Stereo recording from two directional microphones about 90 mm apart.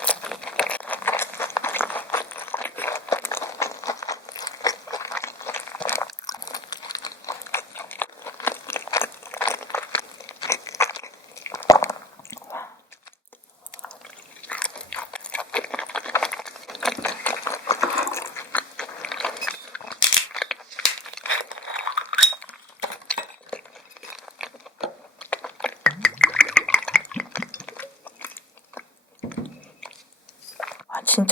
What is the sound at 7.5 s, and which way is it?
Biting, 25° left (ahead or behind).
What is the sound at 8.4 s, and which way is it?
Chewing, 25° left (ahead or behind).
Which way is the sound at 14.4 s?
15° left (ahead or behind).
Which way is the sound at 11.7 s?
30° left (ahead or behind).